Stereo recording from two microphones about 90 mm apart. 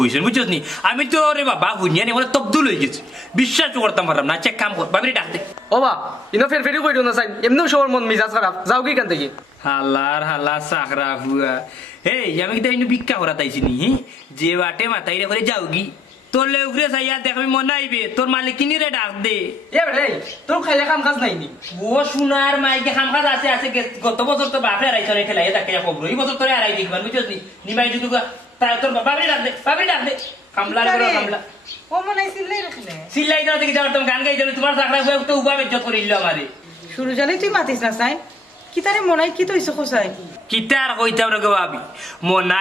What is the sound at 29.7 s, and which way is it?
A man's voice, 15° left (ahead or behind).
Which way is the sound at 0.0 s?
Centre (ahead or behind).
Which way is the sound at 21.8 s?
15° left (ahead or behind).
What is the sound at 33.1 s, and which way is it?
A man's voice, 15° left (ahead or behind).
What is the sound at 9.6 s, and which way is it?
A man's voice, 25° left (ahead or behind).